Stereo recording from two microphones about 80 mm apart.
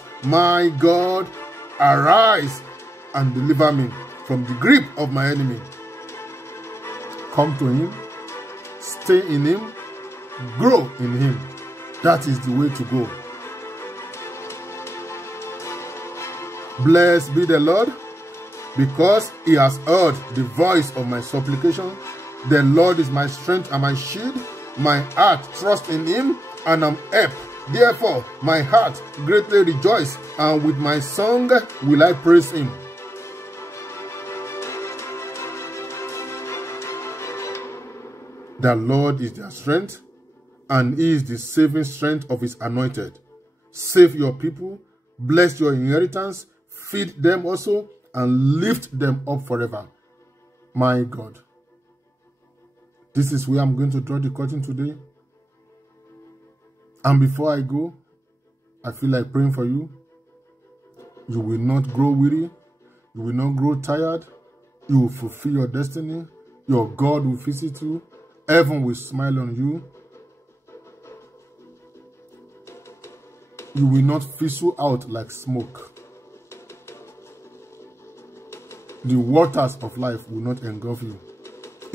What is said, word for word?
My God, arise and deliver me from the grip of my enemy. Come to him, stay in him, grow in him. That is the way to go. Blessed be the Lord, because he has heard the voice of my supplication. The Lord is my strength and my shield. My heart trusts in him, and am helped. Therefore, my heart greatly rejoices, and with my song will I praise him. The Lord is their strength, and he is the saving strength of his anointed. Save your people, bless your inheritance, feed them also, and lift them up forever. My God. This is where I'm going to draw the curtain today. And before I go, I feel like praying for you. You will not grow weary. You will not grow tired. You will fulfill your destiny. Your God will visit you. Heaven will smile on you. You will not fizzle out like smoke. The waters of life will not engulf you.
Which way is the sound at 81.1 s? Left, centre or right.
Left.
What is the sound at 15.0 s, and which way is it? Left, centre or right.
Music, left.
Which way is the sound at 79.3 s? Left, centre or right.
Right.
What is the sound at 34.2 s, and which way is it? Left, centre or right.
Music, left.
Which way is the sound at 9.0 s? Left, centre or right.
Right.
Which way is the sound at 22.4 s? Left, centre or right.
Right.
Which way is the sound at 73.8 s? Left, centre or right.
Right.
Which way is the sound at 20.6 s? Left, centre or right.
Right.